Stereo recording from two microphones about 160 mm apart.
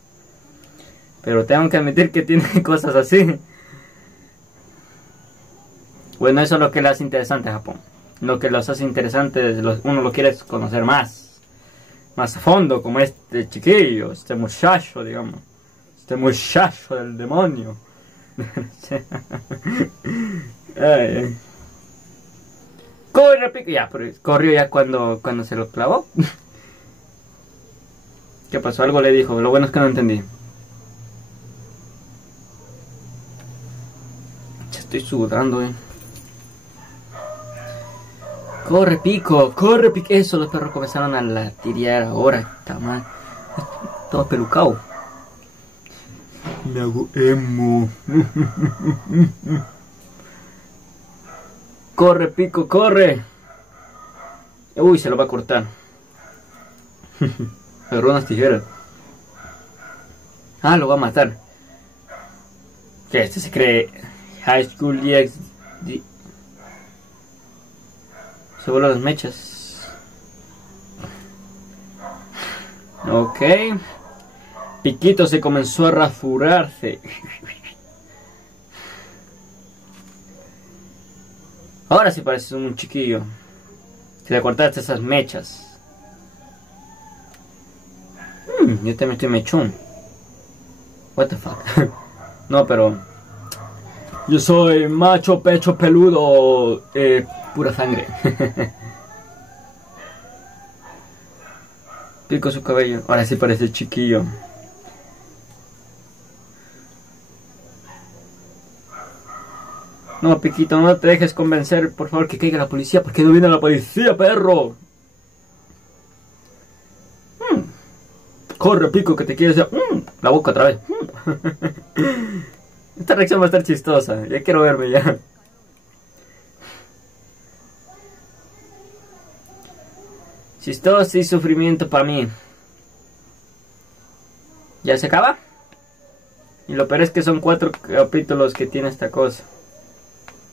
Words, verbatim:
Pero tengo que admitir que tiene cosas así. Bueno, eso es lo que le hace interesante a Japón. Lo que los hace interesantes, uno lo quiere conocer más. Más a fondo, como este chiquillo, este muchacho, digamos. Este muchacho del demonio. Ay. Corre, pico. Ya, pero corrió ya cuando, cuando se lo clavó. ¿Qué pasó? Algo le dijo. Lo bueno es que no entendí. Ya estoy sudando, eh. Corre, pico. Corre, pico. Eso, los perros comenzaron a latirear ahora. Está mal. Todo pelucado. Me hago emo. Corre, pico, corre. Uy, se lo va a cortar. Agarró unas tijeras. Ah, lo va a matar. Que este se cree High School D X D. Se vuelven las mechas. Ok. Piquito se comenzó a rasurarse. Ahora sí pareces un chiquillo. Si le cortaste esas mechas. Hmm, yo también estoy mechón. What the fuck. No, pero yo soy macho, pecho, peludo, eh, pura sangre. Pico su cabello. Ahora sí parece chiquillo. No, Piquito, no te dejes convencer, por favor, que caiga la policía. ¿Por qué no viene la policía, perro? Mm. Corre, Pico, que te quieres hacer mm. la boca otra vez. Mm. Esta reacción va a estar chistosa. Ya quiero verme ya. Chistoso y sufrimiento para mí. ¿Ya se acaba? Y lo peor es que son cuatro capítulos que tiene esta cosa.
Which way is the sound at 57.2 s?
20° left (ahead or behind).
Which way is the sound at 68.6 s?
20° left (ahead or behind).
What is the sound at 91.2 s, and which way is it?
Speech, 20° left (ahead or behind).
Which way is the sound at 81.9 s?
20° left (ahead or behind).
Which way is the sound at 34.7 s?
25° left (ahead or behind).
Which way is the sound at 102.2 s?
20° left (ahead or behind).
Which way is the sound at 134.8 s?
20° left (ahead or behind).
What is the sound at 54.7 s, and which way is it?
Speech, 15° left (ahead or behind).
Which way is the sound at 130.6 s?
20° left (ahead or behind).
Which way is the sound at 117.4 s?
15° left (ahead or behind).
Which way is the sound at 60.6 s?
20° left (ahead or behind).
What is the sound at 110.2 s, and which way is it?
A man's voice, 20° left (ahead or behind).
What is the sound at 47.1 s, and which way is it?
Speech, 15° left (ahead or behind).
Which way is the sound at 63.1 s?
20° left (ahead or behind).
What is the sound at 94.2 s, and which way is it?
A man's voice, 20° left (ahead or behind).